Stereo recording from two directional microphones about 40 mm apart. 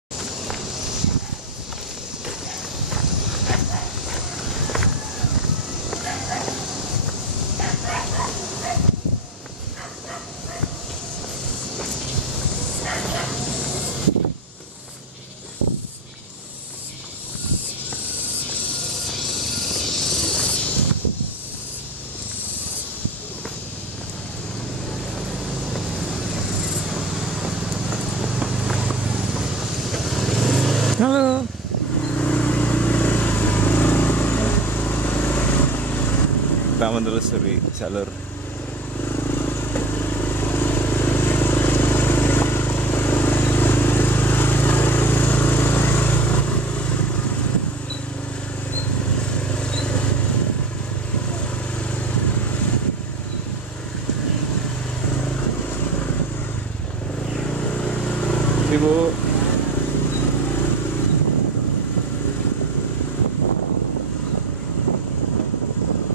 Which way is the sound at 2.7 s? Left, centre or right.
Centre.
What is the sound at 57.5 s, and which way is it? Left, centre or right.
Vehicle, left.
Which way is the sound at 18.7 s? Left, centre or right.
Centre.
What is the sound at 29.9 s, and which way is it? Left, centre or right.
Vehicle, centre.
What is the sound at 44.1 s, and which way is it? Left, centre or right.
Vehicle, left.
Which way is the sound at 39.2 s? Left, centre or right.
Left.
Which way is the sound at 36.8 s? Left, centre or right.
Centre.